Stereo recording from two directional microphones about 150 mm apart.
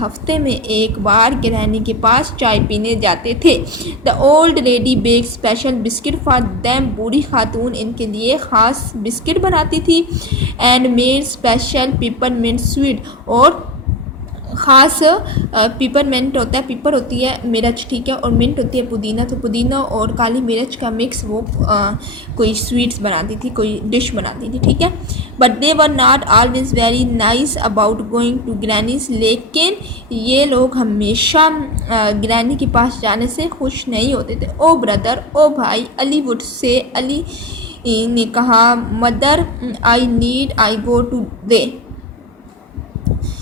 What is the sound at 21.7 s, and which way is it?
A woman's voice, 35° right (ahead or behind).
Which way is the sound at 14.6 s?
35° right (ahead or behind).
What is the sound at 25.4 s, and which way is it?
A woman's voice, 35° right (ahead or behind).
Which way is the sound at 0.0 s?
35° right (ahead or behind).